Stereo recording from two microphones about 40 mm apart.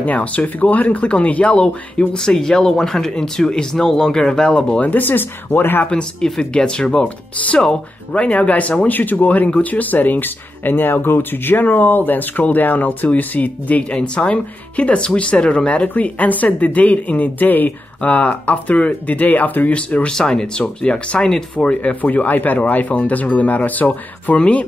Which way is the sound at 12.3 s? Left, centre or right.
Left.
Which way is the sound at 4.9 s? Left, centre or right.
Left.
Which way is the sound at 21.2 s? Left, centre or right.
Centre.